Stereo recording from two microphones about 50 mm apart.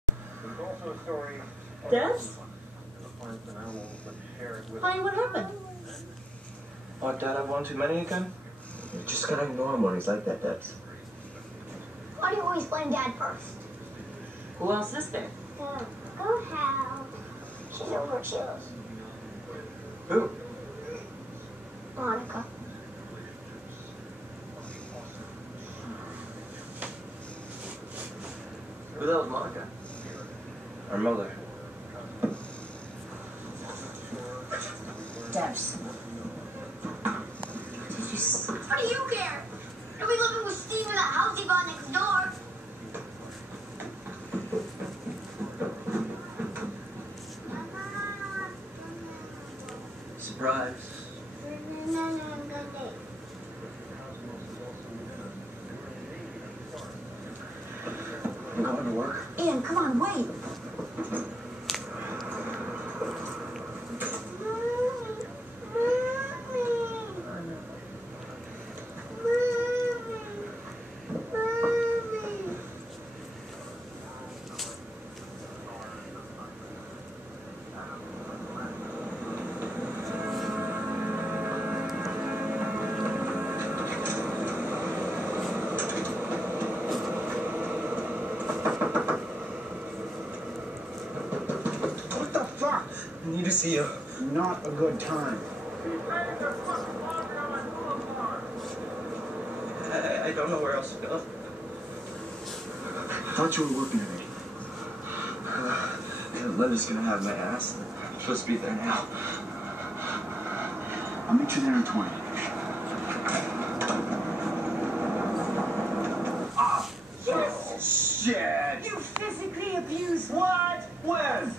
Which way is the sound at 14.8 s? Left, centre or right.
Right.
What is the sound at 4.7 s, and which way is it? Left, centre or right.
A woman's voice, right.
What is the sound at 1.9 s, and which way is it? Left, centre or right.
Speech, right.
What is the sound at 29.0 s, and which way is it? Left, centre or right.
Speech, right.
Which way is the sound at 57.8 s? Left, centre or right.
Right.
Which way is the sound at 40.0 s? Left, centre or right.
Right.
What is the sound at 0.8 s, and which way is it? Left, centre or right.
Speech, centre.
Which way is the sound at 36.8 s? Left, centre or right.
Right.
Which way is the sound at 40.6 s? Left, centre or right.
Right.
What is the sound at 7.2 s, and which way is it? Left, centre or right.
A woman's voice, right.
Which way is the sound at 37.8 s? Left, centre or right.
Right.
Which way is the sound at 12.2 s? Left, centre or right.
Right.